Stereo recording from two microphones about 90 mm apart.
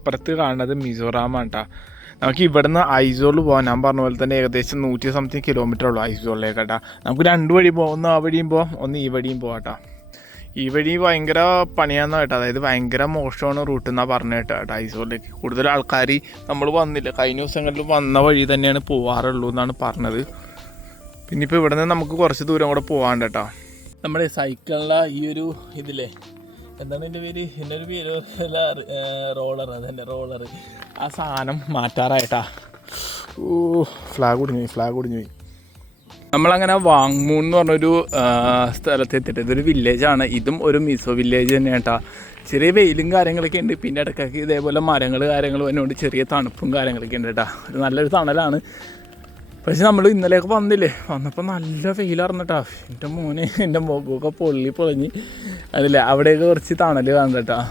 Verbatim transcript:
അപ്പുറത്ത് കാണുന്നത് മിസോറാമാണ് കേട്ടോ. നമുക്ക് ഇവിടുന്ന് ഐസോൾ പോകാൻ ഞാൻ പറഞ്ഞ പോലെ തന്നെ ഏകദേശം നൂറ്റി സംതിങ് കിലോമീറ്റർ ഉള്ളൂ ഐസോളിലേക്ക് കേട്ടോ. നമുക്ക് രണ്ട് വഴി പോകാം, ഒന്ന് ആ വഴിയും പോവാം, ഒന്ന് ഈ വഴിയും പോകാം കേട്ടോ. ഈ വഴി ഭയങ്കര പണിയാന്ന് കേട്ടോ, അതായത് ഭയങ്കര മോശമാണ് റൂട്ട് എന്നാണ് പറഞ്ഞു കേട്ടോ കേട്ടോ ഐസോളിലേക്ക്. കൂടുതൽ ആൾക്കാർ നമ്മൾ വന്നില്ല, കഴിഞ്ഞ ദിവസങ്ങളിൽ വന്ന വഴി തന്നെയാണ് പോവാറുള്ളൂ എന്നാണ് പറഞ്ഞത്. പിന്നെ ഇപ്പോൾ ഇവിടെ നിന്ന് നമുക്ക് കുറച്ച് ദൂരം കൂടെ പോകാണ്ട് കേട്ടോ. നമ്മുടെ സൈക്കിളിലെ ഈ ഒരു ഇതില്ലേ, എന്താണ് എൻ്റെ പേര്, എൻ്റെ ഒരു പേര് റോളർ, അതെൻ്റെ റോളർ, ആ സാധനം മാറ്റാറായിട്ടാ. ഓ ഫ്ലാഗ് ഒടിഞ്ഞു പോയി, ഫ്ലാഗ് ഒടിഞ്ഞു പോയി. നമ്മളങ്ങനെ വാങ്മൂൺ എന്ന് പറഞ്ഞൊരു സ്ഥലത്തെത്തിയിട്ട്, ഇതൊരു വില്ലേജാണ്, ഇതും ഒരു മിസോ വില്ലേജ് തന്നെ കേട്ടോ. ചെറിയ വെയിലും കാര്യങ്ങളൊക്കെ ഉണ്ട്, പിന്നെ ഇടയ്ക്കൊക്കെ ഇതേപോലെ മരങ്ങൾ കാര്യങ്ങൾ വന്നുകൊണ്ട് ചെറിയ തണുപ്പും കാര്യങ്ങളൊക്കെ ഉണ്ട് കേട്ടോ. ഒരു നല്ലൊരു തണലാണ്. പക്ഷെ നമ്മൾ ഇന്നലെയൊക്കെ വന്നില്ലേ, വന്നപ്പോൾ നല്ല വെയിലിറന്നിട്ടാ. എൻ്റെ മോനെ എൻ്റെ മുഖമൊക്കെ പൊള്ളി പൊളിഞ്ഞ് അതില്ലേ, അവിടെയൊക്കെ കുറച്ച് തണൽ കാണും കേട്ടോ.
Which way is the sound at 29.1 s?
90° right.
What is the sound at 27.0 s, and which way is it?
Speech, 90° right.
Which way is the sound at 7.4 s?
15° left (ahead or behind).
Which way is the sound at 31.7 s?
70° left (ahead or behind).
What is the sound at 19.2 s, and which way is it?
Speech, 55° left (ahead or behind).